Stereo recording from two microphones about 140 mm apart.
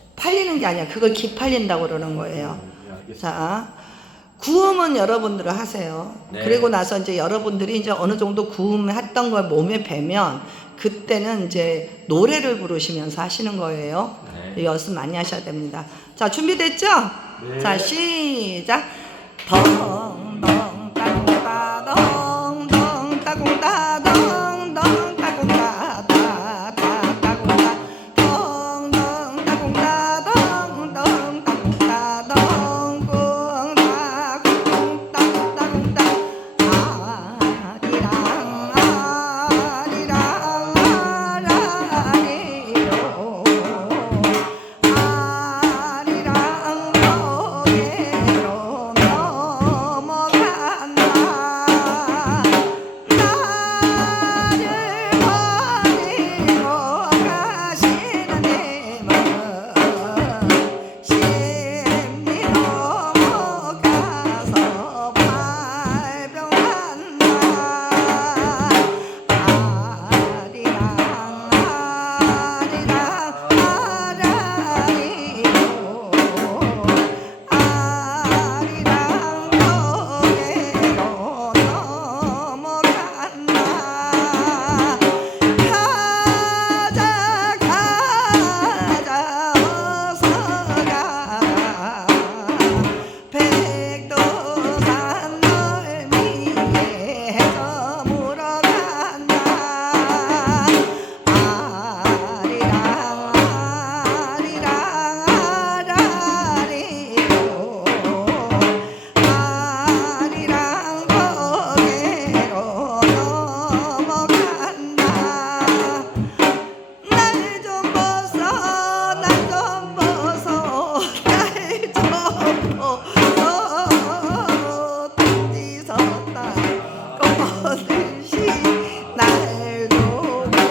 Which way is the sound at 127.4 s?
5° right (ahead or behind).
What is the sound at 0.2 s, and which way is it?
A woman's voice, 20° right (ahead or behind).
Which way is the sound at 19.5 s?
15° right (ahead or behind).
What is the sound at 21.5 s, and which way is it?
Music, 10° right (ahead or behind).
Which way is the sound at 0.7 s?
5° right (ahead or behind).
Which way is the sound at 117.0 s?
5° right (ahead or behind).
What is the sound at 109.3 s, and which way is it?
Music, 5° right (ahead or behind).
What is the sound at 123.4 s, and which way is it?
Music, 5° right (ahead or behind).